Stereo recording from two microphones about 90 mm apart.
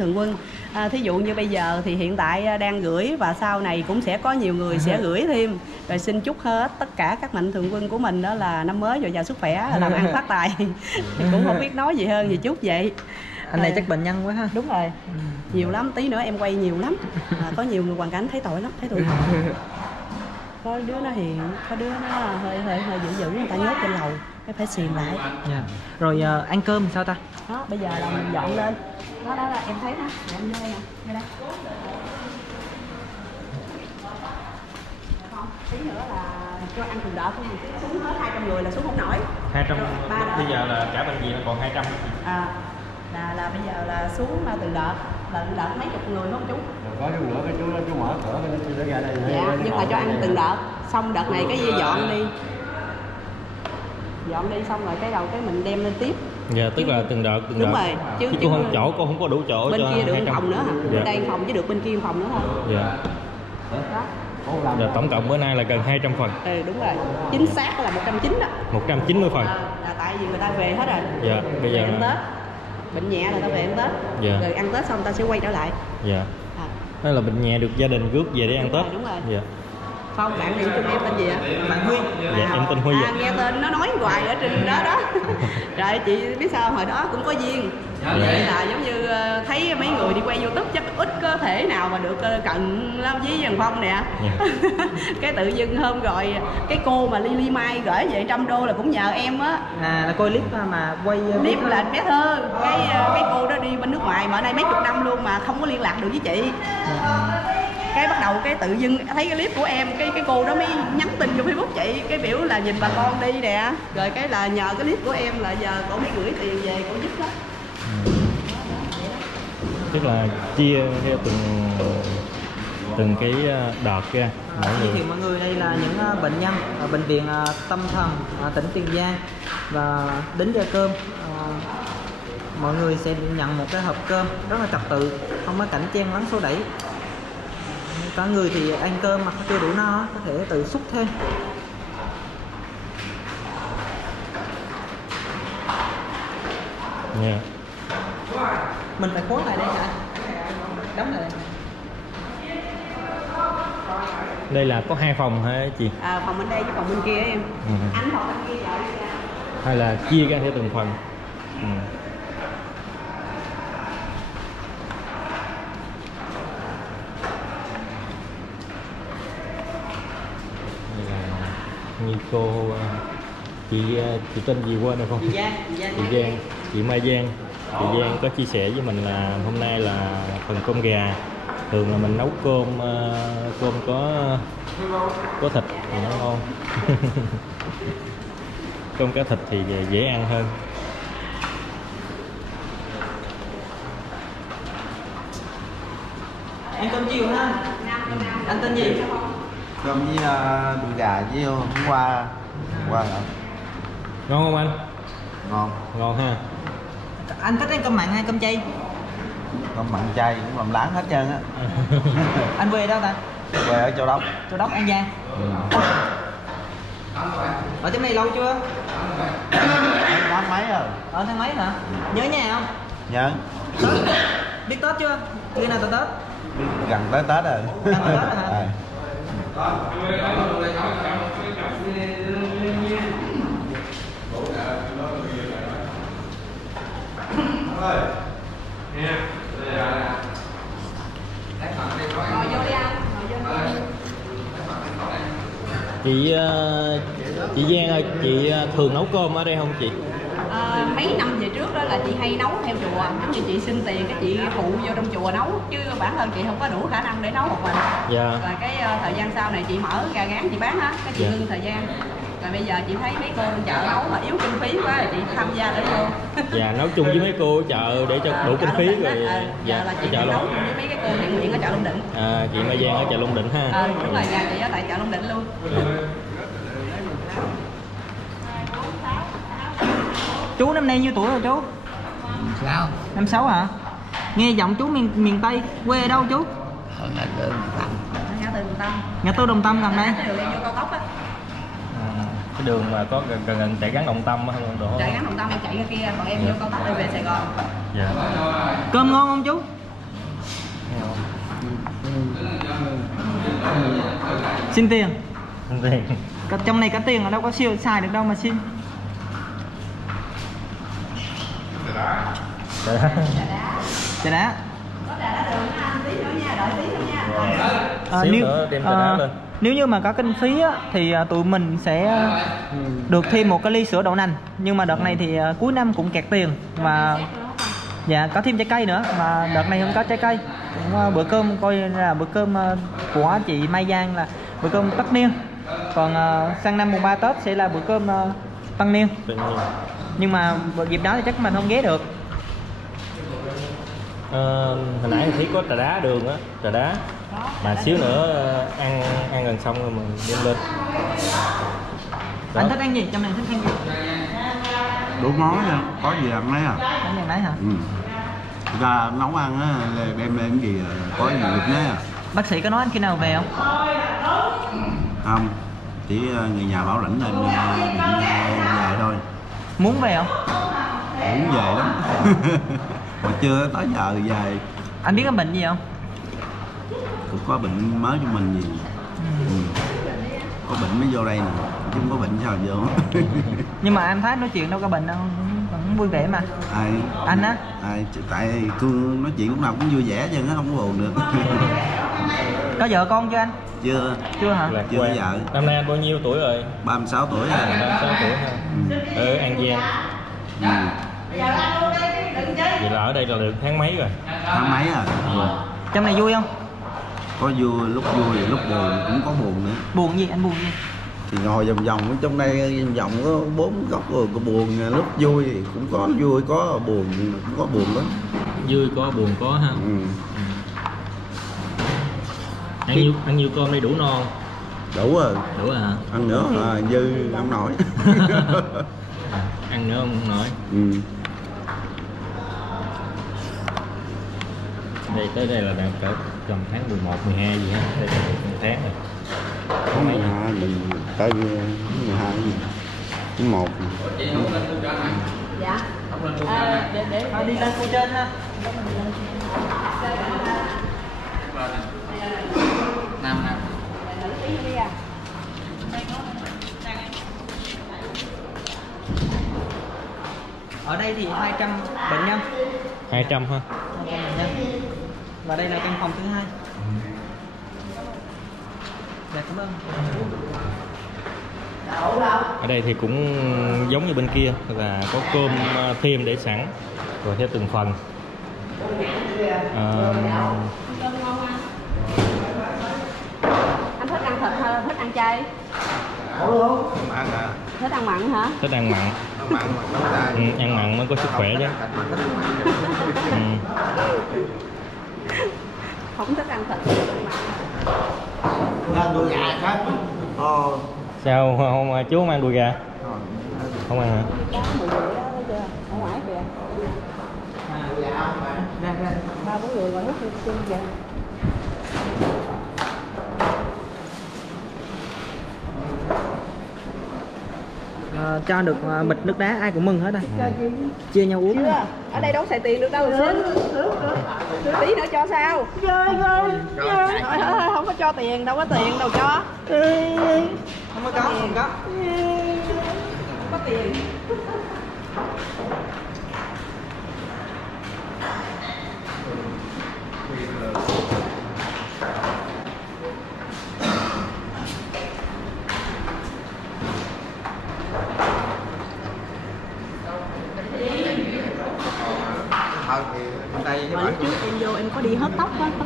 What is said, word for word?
Thường Quân, à, thí dụ như bây giờ thì hiện tại đang gửi và sau này cũng sẽ có nhiều người sẽ gửi thêm. Rồi xin chúc hết tất cả các mạnh thường quân của mình đó là năm mới dồi dào sức khỏe, làm ăn phát tài. Thì cũng không biết nói gì hơn gì chút vậy. Anh này à, chắc bệnh nhân quá ha. Đúng rồi, ừ. Nhiều lắm, tí nữa em quay nhiều lắm. À, có nhiều người hoàn cảnh thấy tội lắm, thấy tội. Có đứa nó hiền, có đứa nó hơi hơi hơi dữ dữ, người ta nhốt trên lầu, cái phải xiềng lại. Yeah. Rồi uh, ăn cơm sao ta? Đó, bây giờ là mình dọn lên. Đó, đó là em thấy đó, em vô đây nè, đây đây. Không, tí nữa là cho ăn cùng đợt, xuống hết hai trăm người là xuống không nổi. hai trăm, bây giờ là cả bệnh viện còn hai trăm. À, là là bây giờ là xuống từ đợt, là đợt mấy chục người không chú? Có chú mở cái chú chú mở cửa cái chú ra đây. Dạ, nhưng mà cho ăn từng đợt, xong đợt này cái dọn đi. Dọn đi xong rồi cái đầu cái mình đem lên tiếp. Dạ, tức chứ, là từng đợt từng đúng đợt. Rồi, chứ, chứ, chứ không chỗ cô không có đủ chỗ bên cho kia được phòng nữa hả? Dạ. Bên đây phòng chứ được bên kia phòng nữa không? Dạ. Đó. Rồi, tổng cộng bữa nay là gần hai trăm phần. Ừ đúng rồi. Chính xác là một trăm chín mươi đó. một trăm chín mươi phần. À, là tại vì người ta về hết rồi. Dạ, bây giờ ăn Tết. Bệnh nhẹ là ta về ăn Tết. Dạ. Rồi ăn Tết xong ta sẽ quay trở lại. Dạ. À. Đó là bệnh nhẹ được gia đình rước về để ăn đúng Tết. Rồi, đúng rồi. Dạ. Phong, bạn này chung em tên gì ạ? Bạn Huy. Dạ, à, em tên Huy. À, nghe tên nó nói hoài ở trên đó đó. Rồi chị biết sao hồi đó cũng có duyên. Dạ. Vậy là giống như thấy mấy người đi quay YouTube chắc ít có thể nào mà được cận lắm với thằng Phong nè. Dạ. Cái tự dưng hôm rồi cái cô mà Lily Mai gửi về trăm đô là cũng nhờ em á. À là coi clip mà quay clip là bé Thơ. Cái cái cô đó đi bên nước ngoài mà ở đây mấy chục năm luôn mà không có liên lạc được với chị. Dạ. Cái bắt đầu cái tự dưng thấy cái clip của em, cái cái cô đó mới nhắn tin cho Facebook chị, cái biểu là nhìn bà con đi nè, rồi cái là nhờ cái clip của em là giờ cổ mới gửi tiền về cổ giúp đó. Ừ. Tức là chia theo từng từng cái đợt kia. Thì mọi người đây là những bệnh nhân ở bệnh viện tâm thần ở tỉnh Tiền Giang và đến giờ cơm mọi người sẽ nhận một cái hộp cơm rất là trật tự, không có cảnh chen lấn số đẩy. Có người thì ăn cơm mà chưa đủ no có thể tự xúc thêm. Yeah. Mình phải khóa lại đây hả? Đóng lại đây. Đây là có hai phòng hả chị? À, phòng bên đây với phòng bên kia em. Ừ. Anh phòng bên kia vậy. Hay là chia ra theo từng phần? Ừ. Như cô chị chị tên gì quên được không? Chị Giang, chị Giang, chị, Giang, chị Mai Giang, chị Giang có chia sẻ với mình là hôm nay là phần cơm gà. Thường là mình nấu cơm cơm có có thịt thì nó ngon. Cơm cá thịt thì dễ ăn hơn. Ăn cơm chiều ha. Anh tên gì? Cơm với uh, đùi gà với hôm qua qua hả? Ngon không anh? Ngon. Ngon ha. Anh thích ăn cơm mặn hay cơm chay? Cơm mặn chay cũng làm láng hết trơn á. Anh quê đâu ta? Quê ở Châu Đốc. Châu Đốc, An Giang. Ừ. Ở chỗ này lâu chưa? Tháng mấy rồi. Ở tháng mấy hả? Nhớ nhà không? Nhớ. Biết Tết chưa? Khi nào tới Tết? Gần tới Tết rồi. Gần tới Tết rồi hả? À. Chị chị Giang ơi, chị thường nấu cơm ở đây không chị? À, mấy năm về trước đó là chị hay nấu theo chùa, giống như chị xin tiền cái chị phụ vô trong chùa nấu, chứ bản thân chị không có đủ khả năng để nấu một mình. Dạ. Rồi cái uh, thời gian sau này chị mở gà rán chị bán á, cái chị ngưng dạ. thời gian. Rồi bây giờ chị thấy mấy cô bên chợ nấu mà yếu kinh phí quá rồi chị tham gia để vô. Dạ, nấu chung với mấy cô ở chợ để cho đủ kinh phí rồi. À, dạ, giờ là chị chợ nấu chung với mấy cái cô thiện nguyện ở chợ Long Định. À, chị Mai Giang ở chợ Long Định ha. À, đúng rồi, nhà chị ở tại chợ Long Định luôn. Dạ. Chú năm nay nhiêu tuổi rồi chú? Sao? Năm sáu hả? Nghe giọng chú miền miền Tây, quê ở đâu chú? Ở ngã tư Đồng Tâm. Ngã tư Đồng Tâm. Ngã tư Đồng Tâm gần đây. Cái đường đi vô cao tốc á. À, cái đường mà có gần gần, gần chạy gắn Đồng Tâm á không độ. Chạy gắn Đồng Tâm chạy ra kia, còn em vô cao tốc đi về Sài Gòn. Dạ. Cơm ngon không chú? Xin tiền. Xin tiền. Trong này có tiền ở đâu có siêu xài được đâu mà xin. Trà đá. Trà đá. Có trà đá đường anh tí nữa nha, đợi tí nữa nha. À, nếu, nữa đem trà đá lên. Nếu như mà có kinh phí á, thì tụi mình sẽ được thêm một cái ly sữa đậu nành. Nhưng mà đợt này thì cuối năm cũng kẹt tiền và dạ có thêm trái cây nữa mà đợt này không có trái cây. Cũng bữa cơm coi là bữa cơm của chị Mai Giang là bữa cơm tất niên. Còn sang năm mùng ba Tết sẽ là bữa cơm tăng niên. Nhưng mà dịp đó thì chắc mình không ghé được. À, hồi nãy thấy có trà đá đường á, trà đá mà xíu nữa ăn ăn gần xong rồi mình đem lên. Đó. Anh thích ăn gì? Trong này thích ăn gì? Đủ món nha, có gì ăn lấy à? Có gì lấy hả? Ừ. Ra nấu ăn á, đem lên cái gì có gì được lấy à? Bác sĩ có nói anh khi nào về không? Không, chỉ người nhà bảo lãnh lên định về thôi. Muốn về không? Muốn về lắm. Mà chưa tới giờ về. Anh biết có bệnh gì không? Cũng có bệnh mới cho mình gì. Ừ. Có bệnh mới vô đây nè, chứ không có bệnh sao vô. Nhưng mà anh thấy nói chuyện đâu có bệnh đâu, vẫn vui vẻ mà. Ai? Anh á? Ai? Tại Cương nói chuyện lúc nào cũng vui vẻ chứ nó không có buồn được. Có vợ con chưa anh? Chưa. Chưa hả? Là chưa có vợ. Năm nay anh bao nhiêu tuổi rồi? ba mươi sáu tuổi rồi. ba mươi sáu tuổi ha. Ừ. Ở An Giang. Ừ. Vậy là ở đây là được tháng mấy rồi? Tháng mấy rồi. Ừ. Trong này vui không? Có vui, lúc vui lúc buồn cũng có buồn nữa. Buồn gì? Anh buồn gì? Thì ngồi vòng vòng ở trong đây vòng vòng có bốn góc rồi có buồn, lúc vui thì cũng có vui có buồn nhưng mà cũng có buồn đó. Vui có buồn có ha. Ừ. Ừ. Ăn nhiêu ăn nhiêu cơm đây đủ no không? Đủ rồi. Đủ rồi hả? Ăn nữa là dư không nổi. Ăn nữa không nổi. Ừ. Đây tới đây là đang cỡ tầm tháng mười một, mười hai gì ha. Đây là một tháng rồi. Tháng mấy hả? Mình tới mười hai gì? Tháng một. Dạ. À, để để à, đi lên khu trên ha. Năm năm. Ở đây thì hai trăm bệnh nhân. hai trăm ha. hai trăm bệnh nhân. Và đây là căn phòng thứ hai. Dạ cảm ơn. Ở đây thì cũng giống như bên kia là có cơm thêm để sẵn rồi theo từng phần. À, anh thích ăn thịt hay thích ăn chay? Ăn à. Thích ăn mặn hả? Thích ăn mặn. Ăn mặn, ừ, ăn mặn mới có sức khỏe chứ. Ừ. Không thích ăn thịt. Ăn đùi gà khác. Ờ. Sao không chú không ăn đùi gà? Không ăn hả? Có mùi vị đó thấy chưa? Ở ngoài kìa. Ra ra. Ba bốn người còn hút chân kìa. À, cho được uh, bịch nước đá ai cũng mừng hết à. Ừ. Chia nhau uống. Ở đây đâu xài tiền được đâu. Tí nữa cho sao? Chơi thôi. Thôi thôi không có cho tiền, đâu có tiền đâu cho. Không có có, không có. Không có tiền. Mà lúc trước em vô em có đi hớt tóc á.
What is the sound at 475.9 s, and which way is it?
Speech, 30° right (ahead or behind).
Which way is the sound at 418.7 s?
20° right (ahead or behind).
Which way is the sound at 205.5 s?
5° right (ahead or behind).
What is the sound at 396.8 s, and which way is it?
A man's voice, 5° right (ahead or behind).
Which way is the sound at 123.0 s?
25° right (ahead or behind).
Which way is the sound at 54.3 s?
5° right (ahead or behind).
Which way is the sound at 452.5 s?
15° right (ahead or behind).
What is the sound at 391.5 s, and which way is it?
Speech, 15° right (ahead or behind).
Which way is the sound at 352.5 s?
15° right (ahead or behind).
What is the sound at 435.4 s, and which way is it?
Speech, 20° right (ahead or behind).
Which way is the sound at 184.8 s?
15° right (ahead or behind).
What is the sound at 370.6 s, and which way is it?
Speech, 10° right (ahead or behind).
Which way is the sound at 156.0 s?
5° right (ahead or behind).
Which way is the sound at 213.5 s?
10° right (ahead or behind).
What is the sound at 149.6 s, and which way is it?
Speech, 25° right (ahead or behind).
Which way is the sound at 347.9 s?
30° right (ahead or behind).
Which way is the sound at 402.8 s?
30° right (ahead or behind).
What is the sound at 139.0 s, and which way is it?
Speech, 20° right (ahead or behind).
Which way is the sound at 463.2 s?
30° right (ahead or behind).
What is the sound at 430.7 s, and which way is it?
A man's voice, 5° right (ahead or behind).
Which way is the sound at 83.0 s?
5° right (ahead or behind).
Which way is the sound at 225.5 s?
25° right (ahead or behind).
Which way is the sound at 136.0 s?
25° right (ahead or behind).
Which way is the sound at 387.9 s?
5° right (ahead or behind).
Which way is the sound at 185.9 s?
10° right (ahead or behind).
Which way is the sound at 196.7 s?
5° right (ahead or behind).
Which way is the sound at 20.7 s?
5° right (ahead or behind).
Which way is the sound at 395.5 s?
30° right (ahead or behind).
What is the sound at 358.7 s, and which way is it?
Speech, 10° right (ahead or behind).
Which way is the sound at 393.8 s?
5° right (ahead or behind).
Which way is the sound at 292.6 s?
20° right (ahead or behind).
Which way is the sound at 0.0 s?
5° right (ahead or behind).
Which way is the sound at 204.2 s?
35° right (ahead or behind).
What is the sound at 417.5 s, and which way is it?
Speech, 5° right (ahead or behind).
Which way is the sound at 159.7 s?
30° right (ahead or behind).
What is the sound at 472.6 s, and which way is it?
Speech, 30° right (ahead or behind).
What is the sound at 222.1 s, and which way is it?
Speech, 30° right (ahead or behind).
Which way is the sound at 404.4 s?
10° right (ahead or behind).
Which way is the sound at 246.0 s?
30° right (ahead or behind).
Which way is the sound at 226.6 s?
10° right (ahead or behind).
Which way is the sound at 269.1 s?
10° right (ahead or behind).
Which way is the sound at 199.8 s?
10° right (ahead or behind).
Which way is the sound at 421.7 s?
10° right (ahead or behind).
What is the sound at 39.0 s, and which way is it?
A man's voice, 25° right (ahead or behind).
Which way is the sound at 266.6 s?
30° right (ahead or behind).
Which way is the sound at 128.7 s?
25° right (ahead or behind).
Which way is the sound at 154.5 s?
30° right (ahead or behind).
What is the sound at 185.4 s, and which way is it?
Speech, 30° right (ahead or behind).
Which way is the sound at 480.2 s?
15° right (ahead or behind).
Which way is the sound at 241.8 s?
10° right (ahead or behind).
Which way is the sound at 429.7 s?
25° right (ahead or behind).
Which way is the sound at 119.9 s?
30° right (ahead or behind).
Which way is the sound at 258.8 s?
10° right (ahead or behind).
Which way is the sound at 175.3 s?
10° right (ahead or behind).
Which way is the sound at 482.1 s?
10° right (ahead or behind).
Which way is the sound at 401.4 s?
10° right (ahead or behind).